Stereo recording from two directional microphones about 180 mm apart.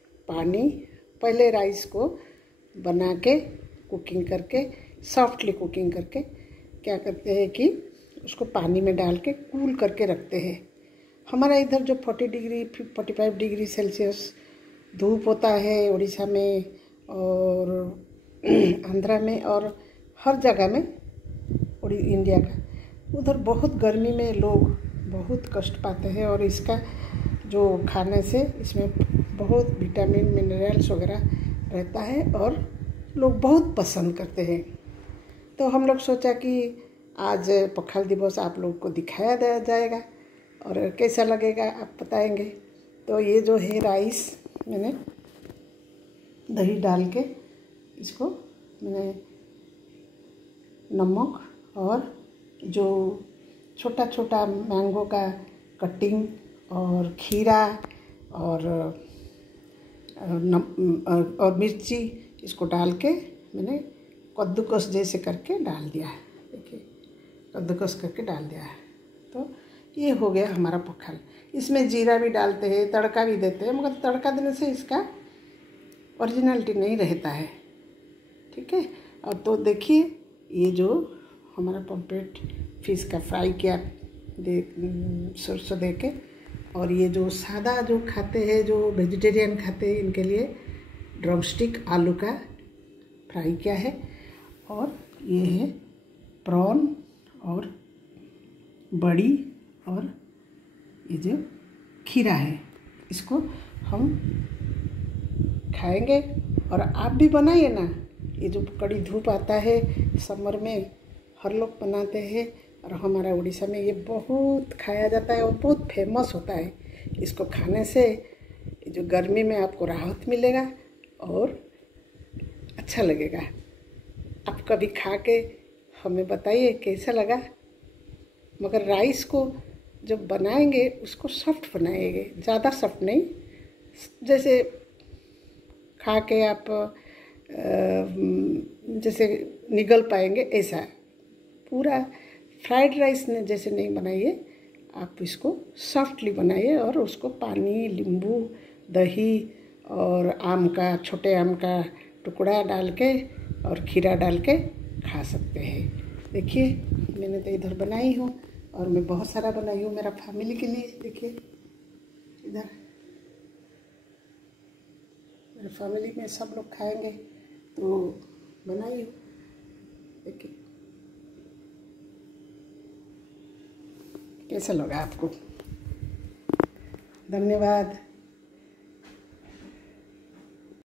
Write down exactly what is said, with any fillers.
पानी पहले राइस को बना के कुकिंग करके सॉफ्टली कुकिंग करके क्या करते हैं कि उसको पानी में डाल के कूल करके रखते हैं। हमारा इधर जो चालीस डिग्री पैंतालीस डिग्री सेल्सियस धूप होता है उड़ीसा में और आंध्रा में और हर जगह में इंडिया का, उधर बहुत गर्मी में लोग बहुत कष्ट पाते हैं और इसका जो खाने से इसमें बहुत विटामिन मिनरल्स वगैरह रहता है और लोग बहुत पसंद करते हैं। तो हम लोग सोचा कि आज पखाल दिवस आप लोग को दिखाया जाएगा और कैसा लगेगा आप बताएंगे। तो ये जो है राइस मैंने दही डाल के इसको मैंने नमक और जो छोटा छोटा मैंगो का कटिंग और खीरा और नम और मिर्ची इसको डाल के मैंने कद्दूकस जैसे करके डाल दिया है। देखिए कद्दूकस करके डाल दिया है। तो ये हो गया हमारा पखाल। इसमें जीरा भी डालते हैं, तड़का भी देते हैं, मगर तड़का देने से इसका ओरिजिनलिटी नहीं रहता है। ठीक है। अब तो देखिए ये जो हमारा पम्पलेट फिश का फ्राई किया दे सरसों दे के, और ये जो सादा जो खाते हैं जो वेजिटेरियन खाते हैं इनके लिए ड्रमस्टिक आलू का फ्राई किया है, और ये है प्रॉन और बड़ी और ये जो खीरा है इसको हम खाएंगे। और आप भी बनाइए ना, ये जो कड़ी धूप आता है समर में हर लोग बनाते हैं और हमारा उड़ीसा में ये बहुत खाया जाता है और बहुत फेमस होता है। इसको खाने से जो गर्मी में आपको राहत मिलेगा और अच्छा लगेगा। आप कभी खा के हमें बताइए कैसा लगा। मगर राइस को जब बनाएंगे उसको सॉफ्ट बनाएंगे, ज़्यादा सॉफ्ट नहीं, जैसे खा के आप जैसे निगल पाएंगे ऐसा। पूरा फ्राइड राइस ने जैसे नहीं बनाइए, आप इसको सॉफ्टली बनाइए और उसको पानी, नींबू, दही और आम का छोटे आम का टुकड़ा डाल के और खीरा डाल के खा सकते हैं। देखिए मैंने तो इधर बनाई हूँ और मैं बहुत सारा बनाई हूँ मेरा फैमिली के लिए। देखिए इधर मेरे फैमिली में सब लोग खाएंगे तो बनाई हूँ। देखिए कैसा लगा आपको। धन्यवाद।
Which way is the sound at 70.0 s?
Centre (ahead or behind).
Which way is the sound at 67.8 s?
5° left (ahead or behind).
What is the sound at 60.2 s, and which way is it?
A woman's voice, 5° left (ahead or behind).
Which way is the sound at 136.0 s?
Centre (ahead or behind).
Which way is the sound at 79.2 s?
Centre (ahead or behind).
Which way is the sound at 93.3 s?
Centre (ahead or behind).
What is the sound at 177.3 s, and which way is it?
Speech, 10° left (ahead or behind).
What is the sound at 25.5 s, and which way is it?
Speech, 10° left (ahead or behind).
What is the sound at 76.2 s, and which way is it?
A woman's voice, centre (ahead or behind).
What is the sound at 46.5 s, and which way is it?
A woman's voice, 5° left (ahead or behind).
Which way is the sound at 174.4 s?
Centre (ahead or behind).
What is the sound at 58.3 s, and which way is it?
A woman's voice, 10° left (ahead or behind).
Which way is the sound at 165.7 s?
25° right (ahead or behind).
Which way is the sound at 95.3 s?
Centre (ahead or behind).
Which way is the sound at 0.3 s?
10° left (ahead or behind).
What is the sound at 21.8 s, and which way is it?
Speech, 10° left (ahead or behind).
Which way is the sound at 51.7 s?
10° left (ahead or behind).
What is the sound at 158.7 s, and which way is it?
A woman's voice, 10° right (ahead or behind).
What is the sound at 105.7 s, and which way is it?
Speech, centre (ahead or behind).